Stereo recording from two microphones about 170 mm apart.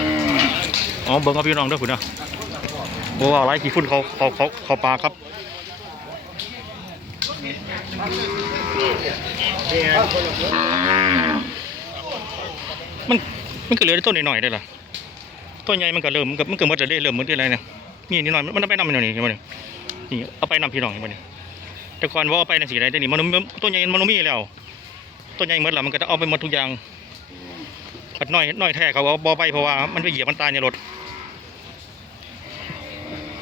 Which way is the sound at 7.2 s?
90° right.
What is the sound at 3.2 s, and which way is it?
Speech, 10° right (ahead or behind).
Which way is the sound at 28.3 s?
15° right (ahead or behind).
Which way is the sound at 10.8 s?
35° right (ahead or behind).